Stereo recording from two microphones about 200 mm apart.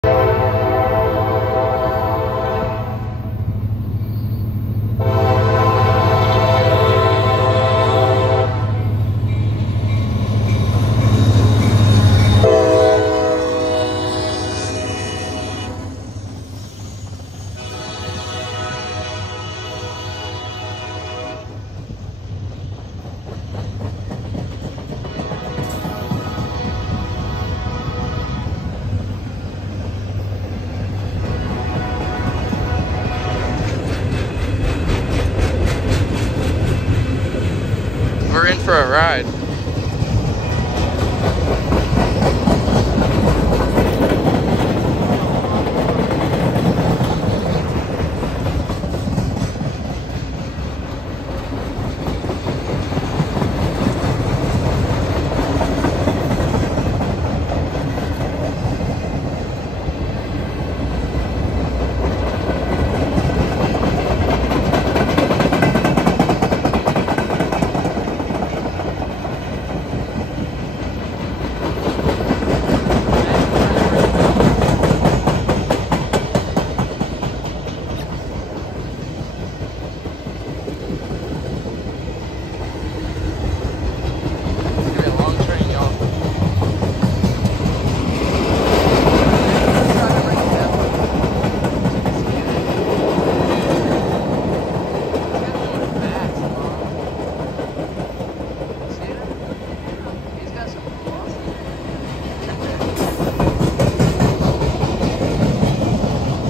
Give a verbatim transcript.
We're in for a ride.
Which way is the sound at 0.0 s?
50° left (ahead or behind).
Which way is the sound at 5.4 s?
25° left (ahead or behind).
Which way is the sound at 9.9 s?
35° left (ahead or behind).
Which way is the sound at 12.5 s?
25° right (ahead or behind).